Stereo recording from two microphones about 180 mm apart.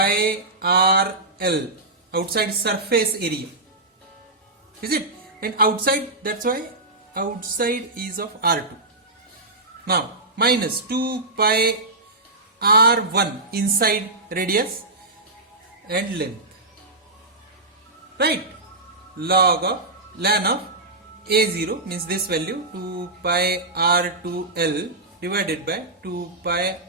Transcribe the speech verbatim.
I R L, outside surface area. Is it? And outside, that's why outside is of R two. Now minus two pi R one inside radius and length. Right? Log of ln of A zero means this value two pi R two L divided by two pi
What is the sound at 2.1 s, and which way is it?
Speech, 60° right (ahead or behind).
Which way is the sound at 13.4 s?
60° right (ahead or behind).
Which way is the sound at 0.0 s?
60° right (ahead or behind).